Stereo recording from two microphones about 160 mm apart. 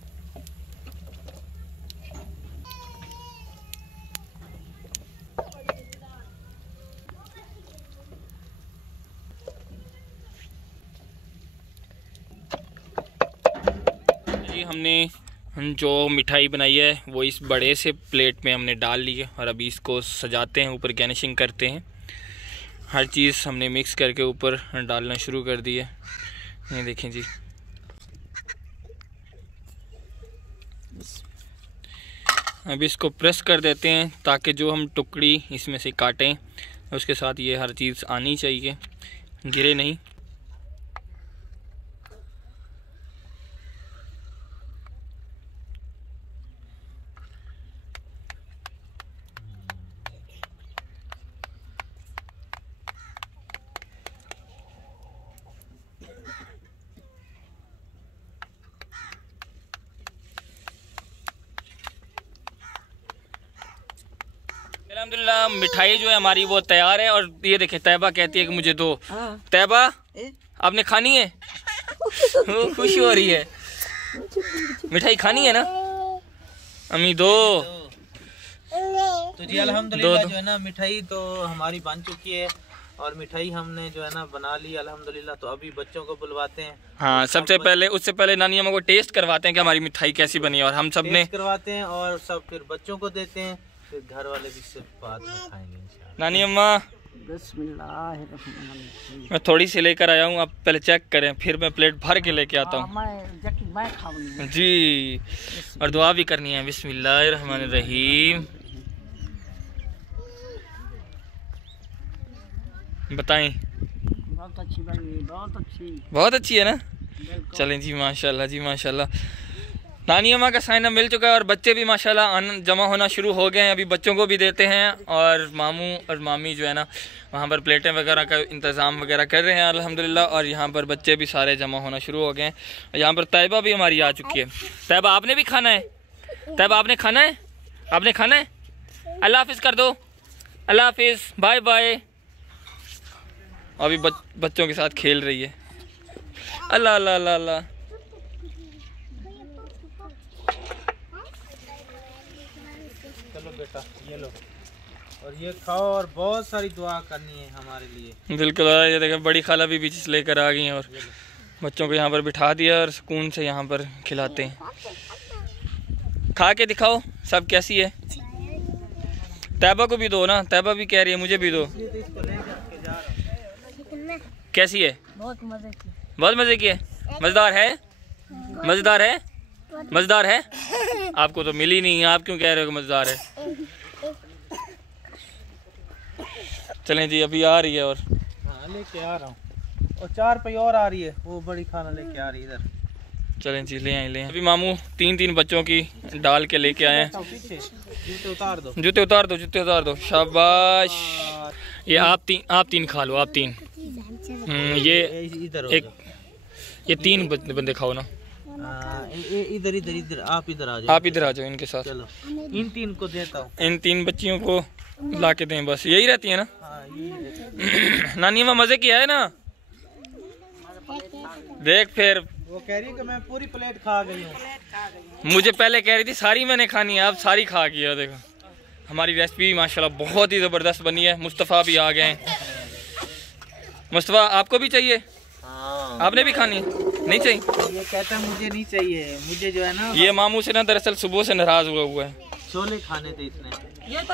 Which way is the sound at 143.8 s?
5° left (ahead or behind).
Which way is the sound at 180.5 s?
50° left (ahead or behind).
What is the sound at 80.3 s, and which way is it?
Speech, 65° left (ahead or behind).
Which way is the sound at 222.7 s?
60° right (ahead or behind).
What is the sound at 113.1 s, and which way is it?
Speech, 5° left (ahead or behind).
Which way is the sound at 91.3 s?
50° left (ahead or behind).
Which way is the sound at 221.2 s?
5° left (ahead or behind).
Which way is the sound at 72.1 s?
Centre (ahead or behind).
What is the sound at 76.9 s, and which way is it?
Speech, 5° right (ahead or behind).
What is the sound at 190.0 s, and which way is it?
Speech, 10° right (ahead or behind).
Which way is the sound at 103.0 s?
30° left (ahead or behind).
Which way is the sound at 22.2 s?
10° right (ahead or behind).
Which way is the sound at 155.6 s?
10° left (ahead or behind).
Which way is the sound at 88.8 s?
Centre (ahead or behind).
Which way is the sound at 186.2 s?
5° left (ahead or behind).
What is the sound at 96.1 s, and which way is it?
Speech, centre (ahead or behind).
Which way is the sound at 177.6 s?
Centre (ahead or behind).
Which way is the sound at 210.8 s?
20° left (ahead or behind).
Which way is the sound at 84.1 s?
10° left (ahead or behind).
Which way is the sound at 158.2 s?
5° right (ahead or behind).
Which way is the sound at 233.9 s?
Centre (ahead or behind).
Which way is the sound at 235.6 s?
5° right (ahead or behind).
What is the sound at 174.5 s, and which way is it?
Speech, centre (ahead or behind).